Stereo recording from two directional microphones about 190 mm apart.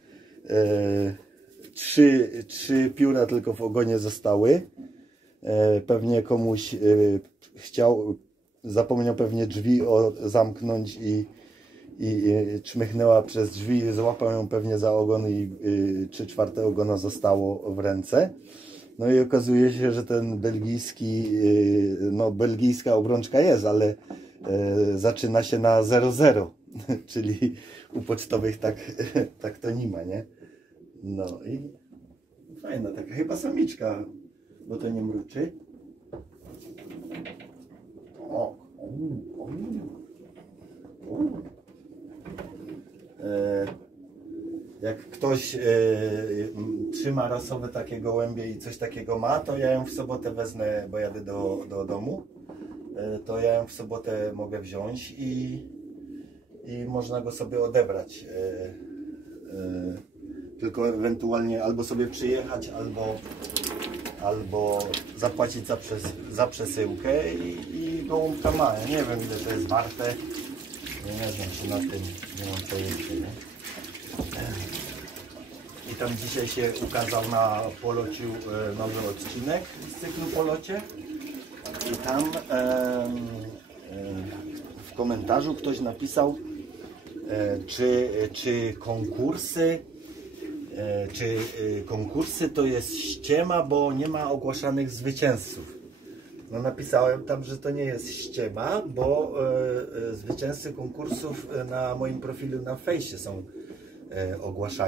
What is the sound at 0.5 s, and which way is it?
Speech, 10° left (ahead or behind).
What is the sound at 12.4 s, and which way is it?
Speech, 15° left (ahead or behind).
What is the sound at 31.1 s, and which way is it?
Speech, 5° right (ahead or behind).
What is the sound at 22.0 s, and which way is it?
Speech, 15° left (ahead or behind).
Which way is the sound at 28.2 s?
35° right (ahead or behind).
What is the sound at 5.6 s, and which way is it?
Speech, 20° left (ahead or behind).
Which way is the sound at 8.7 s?
20° left (ahead or behind).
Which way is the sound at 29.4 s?
Centre (ahead or behind).